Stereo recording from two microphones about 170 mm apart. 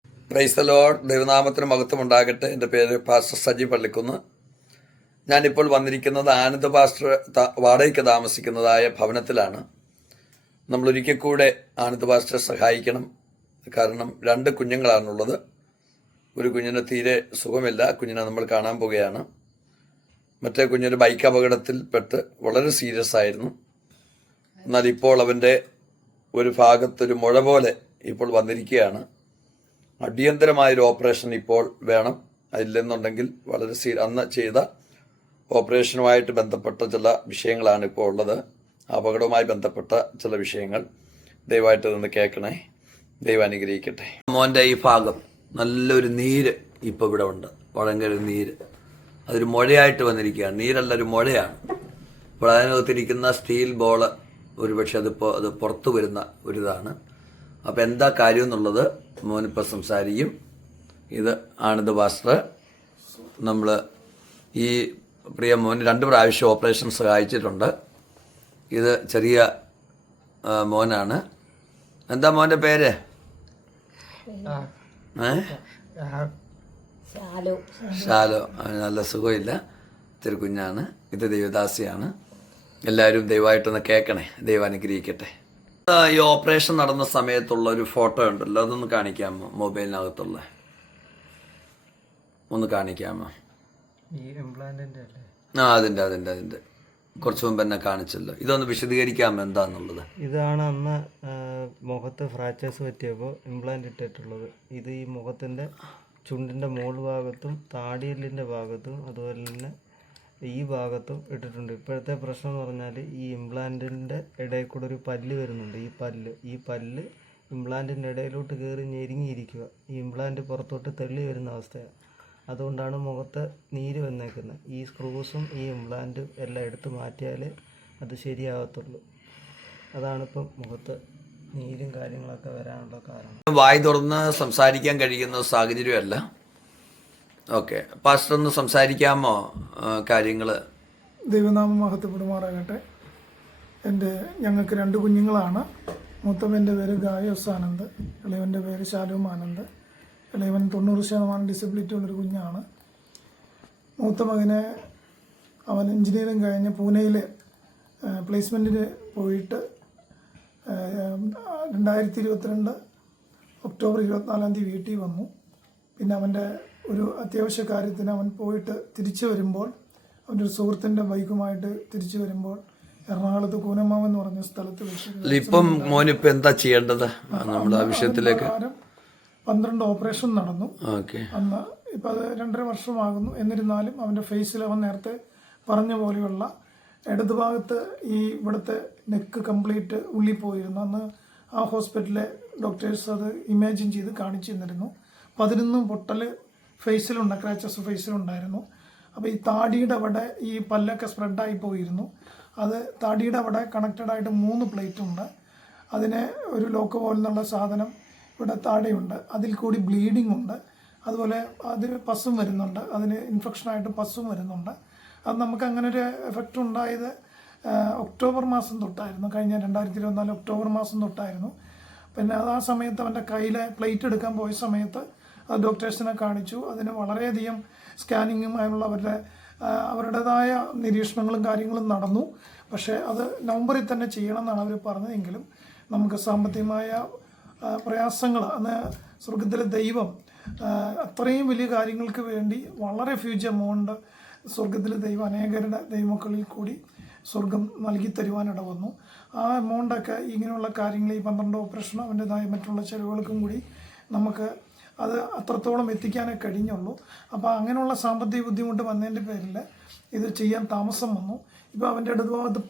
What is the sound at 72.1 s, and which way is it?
Speech, centre (ahead or behind).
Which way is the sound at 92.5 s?
5° right (ahead or behind).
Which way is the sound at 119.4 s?
40° right (ahead or behind).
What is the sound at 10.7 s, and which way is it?
A man's voice, 5° right (ahead or behind).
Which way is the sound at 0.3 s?
Centre (ahead or behind).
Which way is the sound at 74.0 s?
Centre (ahead or behind).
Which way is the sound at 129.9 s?
40° right (ahead or behind).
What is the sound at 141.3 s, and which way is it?
Speech, 15° right (ahead or behind).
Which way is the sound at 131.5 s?
35° right (ahead or behind).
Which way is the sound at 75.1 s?
Centre (ahead or behind).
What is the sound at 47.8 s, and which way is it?
Speech, centre (ahead or behind).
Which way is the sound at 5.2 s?
5° right (ahead or behind).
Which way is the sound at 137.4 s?
Centre (ahead or behind).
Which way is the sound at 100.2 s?
55° right (ahead or behind).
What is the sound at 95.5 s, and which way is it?
Speech, centre (ahead or behind).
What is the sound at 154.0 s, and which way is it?
Speech, 15° right (ahead or behind).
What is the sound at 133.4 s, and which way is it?
Speech, centre (ahead or behind).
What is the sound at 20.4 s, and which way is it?
A man's voice, 5° right (ahead or behind).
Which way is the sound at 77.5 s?
Centre (ahead or behind).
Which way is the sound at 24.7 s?
5° right (ahead or behind).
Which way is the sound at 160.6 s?
15° right (ahead or behind).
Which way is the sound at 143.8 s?
15° right (ahead or behind).